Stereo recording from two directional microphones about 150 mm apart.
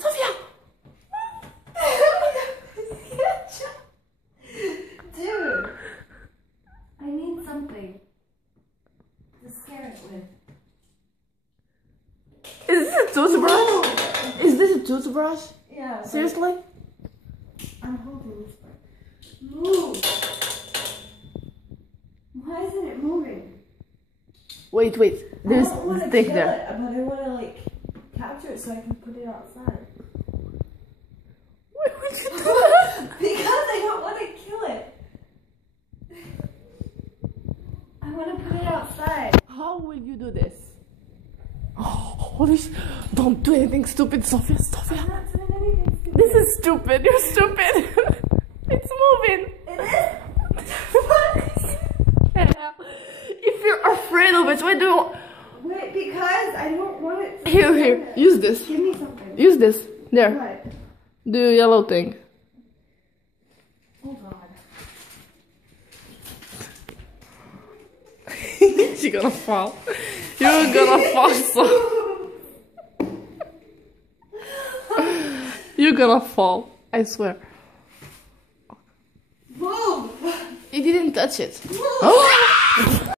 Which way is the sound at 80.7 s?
5° right (ahead or behind).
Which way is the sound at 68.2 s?
5° right (ahead or behind).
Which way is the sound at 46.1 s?
40° right (ahead or behind).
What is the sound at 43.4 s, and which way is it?
Speech, 40° right (ahead or behind).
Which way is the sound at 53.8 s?
15° right (ahead or behind).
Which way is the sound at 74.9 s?
10° right (ahead or behind).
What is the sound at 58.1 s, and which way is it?
A woman's voice, 20° left (ahead or behind).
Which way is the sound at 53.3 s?
25° right (ahead or behind).